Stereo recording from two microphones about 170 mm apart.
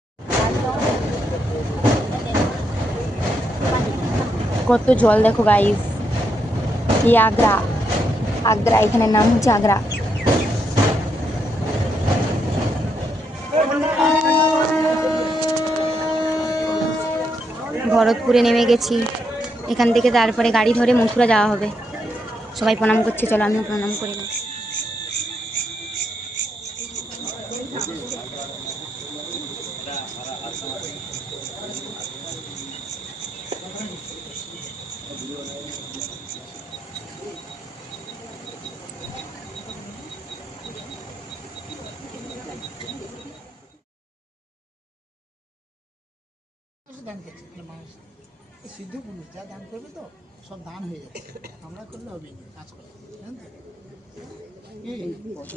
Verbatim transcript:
কত জল দেখো গাইস। এই আগ্রা, আগ্রা এখানের নাম হচ্ছে আগ্রা। ভরতপুরে নেমে গেছি, এখান থেকে তারপরে গাড়ি ধরে মথুরা যাওয়া হবে। সবাই প্রণাম করছে, চলো আমিও প্রণাম করে নিই। দান করছে মানুষ সিদ্ধ পুরুষ যা দান করবে তো সব দান হয়ে যাবে, আমরা করলে হবে কাজ করে, জানেন তো।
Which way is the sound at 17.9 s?
Centre (ahead or behind).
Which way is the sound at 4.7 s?
5° left (ahead or behind).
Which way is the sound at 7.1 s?
10° left (ahead or behind).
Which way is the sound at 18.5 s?
Centre (ahead or behind).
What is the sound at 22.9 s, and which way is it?
A woman's voice, 10° left (ahead or behind).